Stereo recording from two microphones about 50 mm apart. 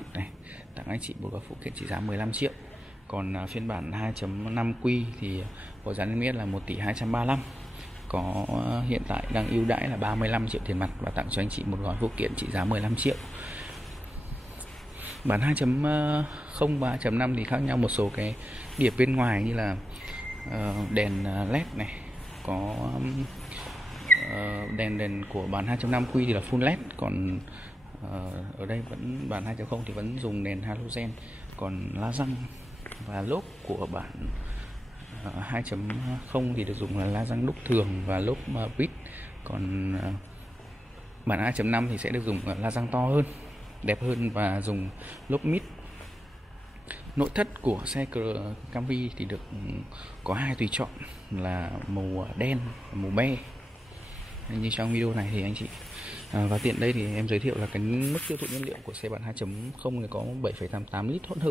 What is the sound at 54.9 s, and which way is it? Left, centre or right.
Speech, centre.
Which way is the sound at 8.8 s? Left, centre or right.
Right.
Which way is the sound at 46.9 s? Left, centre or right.
Right.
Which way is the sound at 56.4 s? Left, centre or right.
Centre.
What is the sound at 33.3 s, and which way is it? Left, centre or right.
Speech, right.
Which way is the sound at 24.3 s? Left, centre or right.
Right.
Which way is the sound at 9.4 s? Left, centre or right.
Centre.